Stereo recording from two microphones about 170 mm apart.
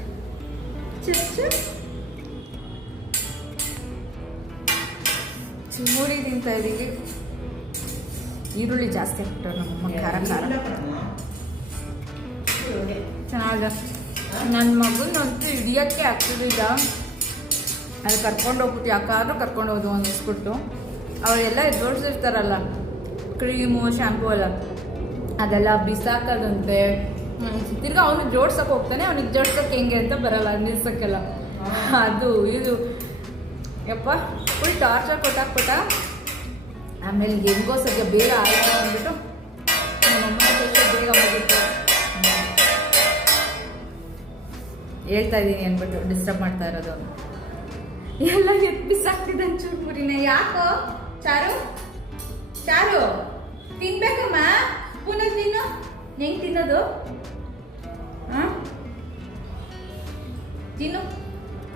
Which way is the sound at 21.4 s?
20° right (ahead or behind).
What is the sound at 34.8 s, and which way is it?
A woman's voice, 25° right (ahead or behind).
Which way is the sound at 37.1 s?
20° right (ahead or behind).